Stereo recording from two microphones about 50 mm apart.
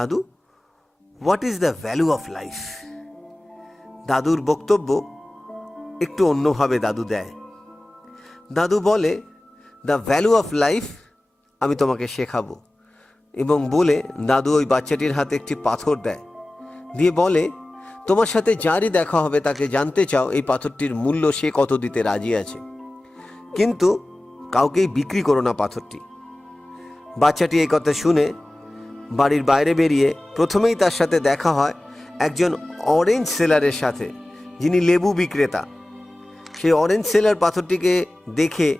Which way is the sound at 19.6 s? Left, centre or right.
Left.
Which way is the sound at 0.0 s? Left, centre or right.
Centre.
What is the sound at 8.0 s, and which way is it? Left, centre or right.
Music, centre.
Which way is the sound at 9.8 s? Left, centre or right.
Centre.